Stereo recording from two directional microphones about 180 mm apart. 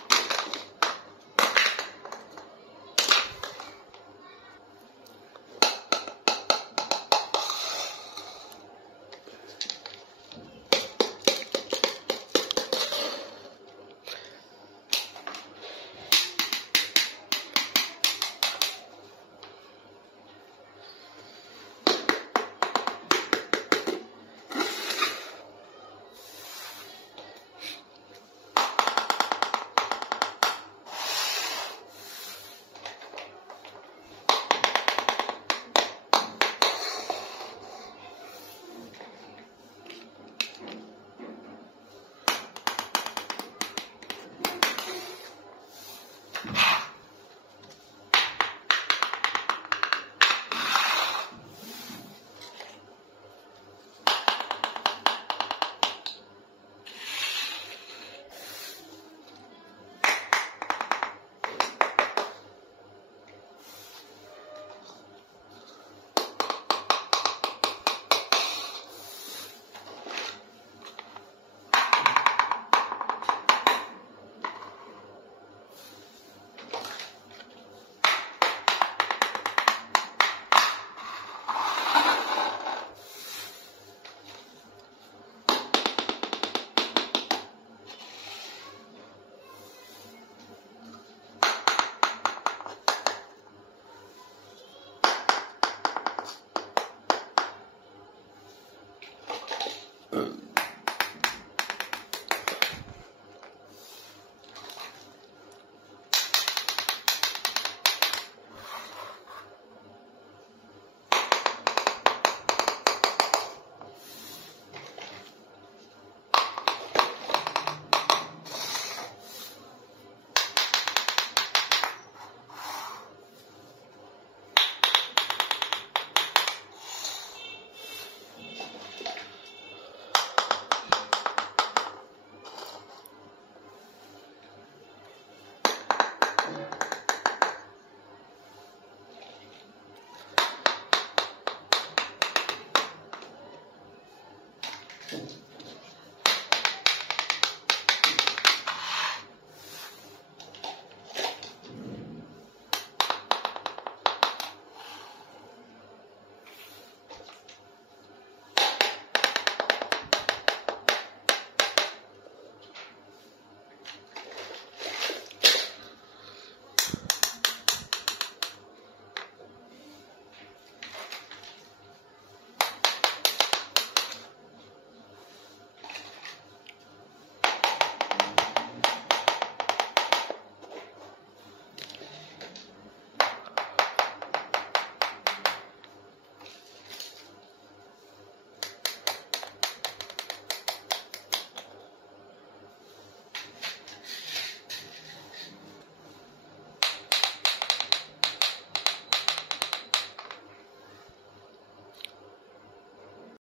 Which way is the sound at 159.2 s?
5° left (ahead or behind).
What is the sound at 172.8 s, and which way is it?
Clapping, 5° right (ahead or behind).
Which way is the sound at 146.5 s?
Centre (ahead or behind).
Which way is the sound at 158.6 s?
Centre (ahead or behind).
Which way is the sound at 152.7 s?
Centre (ahead or behind).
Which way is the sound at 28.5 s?
15° left (ahead or behind).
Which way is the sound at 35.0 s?
10° left (ahead or behind).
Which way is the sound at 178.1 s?
5° right (ahead or behind).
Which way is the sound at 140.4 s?
Centre (ahead or behind).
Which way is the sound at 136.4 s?
15° left (ahead or behind).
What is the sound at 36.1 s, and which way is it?
Tap, centre (ahead or behind).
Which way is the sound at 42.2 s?
20° left (ahead or behind).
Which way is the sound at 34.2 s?
Centre (ahead or behind).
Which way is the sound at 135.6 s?
10° left (ahead or behind).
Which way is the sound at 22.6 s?
20° left (ahead or behind).